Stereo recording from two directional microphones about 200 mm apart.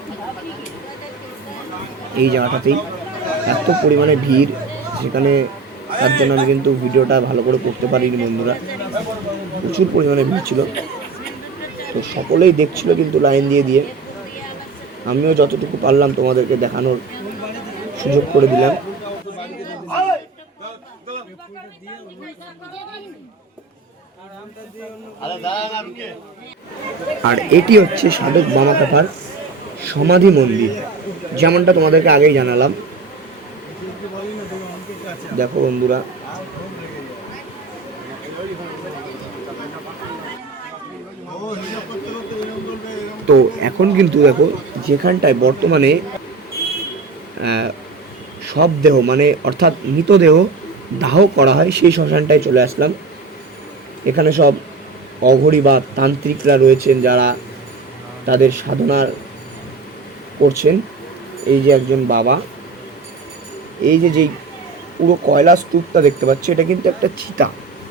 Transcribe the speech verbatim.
এই জায়গাটাতেই এত পরিমাণে ভিড়, সেখানে তার জন্য আমি কিন্তু ভিডিওটা ভালো করে করতে পারিনি বন্ধুরা, প্রচুর পরিমাণে ভিড় ছিল। তো সকলেই দেখছিল কিন্তু লাইন দিয়ে দিয়ে, আমিও যতটুকু পারলাম তোমাদেরকে দেখানোর সুযোগ করে দিলাম। আর এটি হচ্ছে সাধক বামাক্ষ্যাপার সমাধি মন্দির, যেমনটা তোমাদেরকে আগেই জানালাম। দেখো বন্ধুরা, তো এখন কিন্তু দেখো যেখানটায় বর্তমানে সব দেহ মানে অর্থাৎ মৃতদেহ দাহ করা হয়, সেই শ্মশানটায় চলে আসলাম। এখানে সব অঘরী বা তান্ত্রিকরা রয়েছেন, যারা তাদের সাধনা করছেন। এই যে একজন বাবা, এই যে যেই পুরো কয়লা স্তূপটা দেখতে পাচ্ছি, এটা কিন্তু একটা চিতা,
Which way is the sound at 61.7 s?
50° right (ahead or behind).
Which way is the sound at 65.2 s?
45° right (ahead or behind).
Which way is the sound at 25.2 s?
25° left (ahead or behind).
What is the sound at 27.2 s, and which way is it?
A man's voice, 55° right (ahead or behind).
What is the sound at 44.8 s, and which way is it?
Speech, 50° right (ahead or behind).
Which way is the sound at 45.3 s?
50° right (ahead or behind).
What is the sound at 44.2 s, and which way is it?
A man's voice, 60° right (ahead or behind).